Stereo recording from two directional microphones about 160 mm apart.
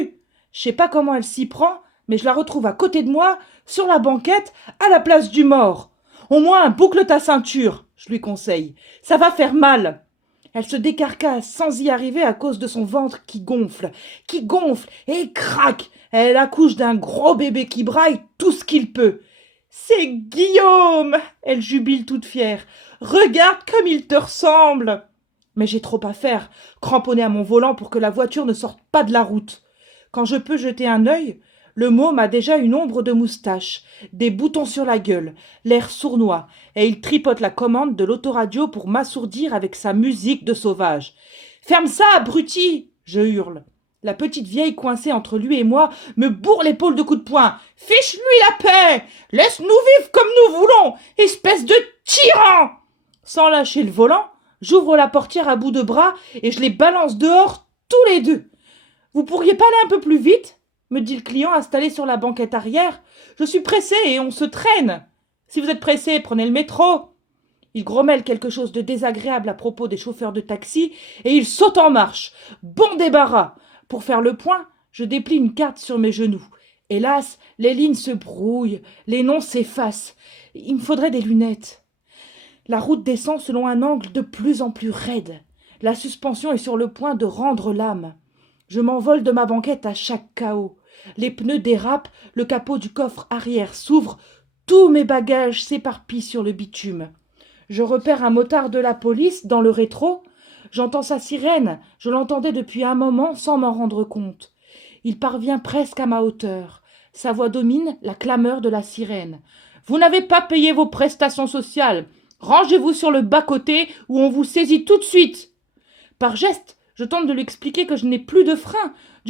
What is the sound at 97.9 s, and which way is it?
Speech, 30° right (ahead or behind).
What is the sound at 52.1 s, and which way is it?
A child's voice, 55° right (ahead or behind).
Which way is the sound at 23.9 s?
55° right (ahead or behind).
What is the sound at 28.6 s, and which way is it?
Speech, 55° right (ahead or behind).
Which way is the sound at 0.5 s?
50° right (ahead or behind).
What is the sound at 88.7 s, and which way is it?
Speech, 50° right (ahead or behind).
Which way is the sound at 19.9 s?
50° right (ahead or behind).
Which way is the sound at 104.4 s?
50° right (ahead or behind).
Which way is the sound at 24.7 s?
50° right (ahead or behind).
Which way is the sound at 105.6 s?
50° right (ahead or behind).